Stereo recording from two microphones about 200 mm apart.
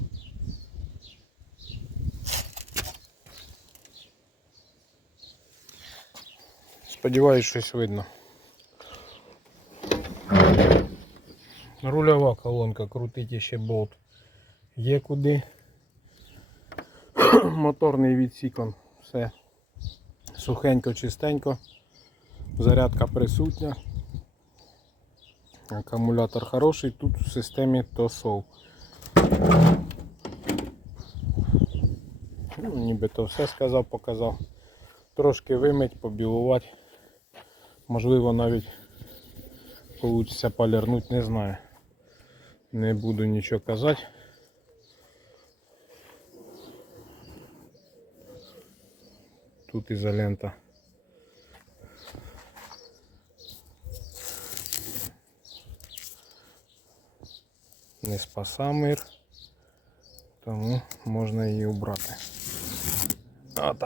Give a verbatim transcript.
Сподіваюсь, щось видно. Рульова колонка, крутити ще болт є куди. Моторний відсік, все сухенько, чистенько. Зарядка присутня. Акумулятор хороший, тут в системі тосол. Ну, нібито все сказав, показав. Трошки вимить, побілувати. Можливо, навіть вийде полірнути, не знаю. Не буду нічого казати. Тут ізолента. Не спаса мир, тому можна її убрати.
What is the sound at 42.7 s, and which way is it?
Speech, 20° left (ahead or behind).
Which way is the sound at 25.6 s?
20° left (ahead or behind).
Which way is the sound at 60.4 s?
10° left (ahead or behind).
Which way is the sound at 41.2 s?
10° left (ahead or behind).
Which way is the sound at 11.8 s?
20° left (ahead or behind).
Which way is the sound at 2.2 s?
35° right (ahead or behind).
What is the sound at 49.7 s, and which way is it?
Speech, 15° left (ahead or behind).